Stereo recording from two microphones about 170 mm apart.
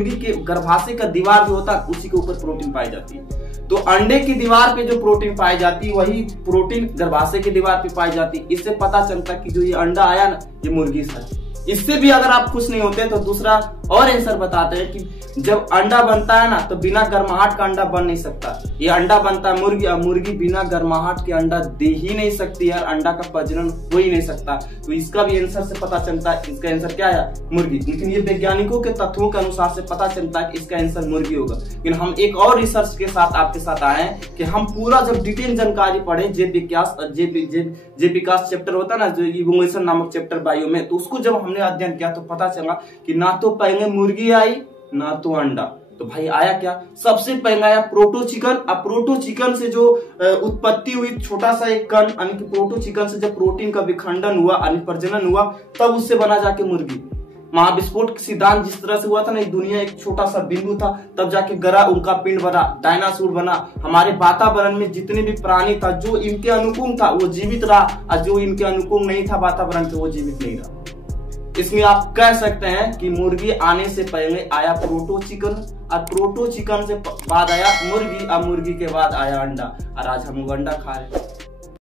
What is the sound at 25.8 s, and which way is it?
Speech, centre (ahead or behind).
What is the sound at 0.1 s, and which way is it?
Speech, centre (ahead or behind).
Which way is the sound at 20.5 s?
Centre (ahead or behind).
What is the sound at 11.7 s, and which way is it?
Speech, 5° left (ahead or behind).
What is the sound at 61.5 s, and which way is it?
Speech, 5° left (ahead or behind).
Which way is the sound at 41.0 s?
10° left (ahead or behind).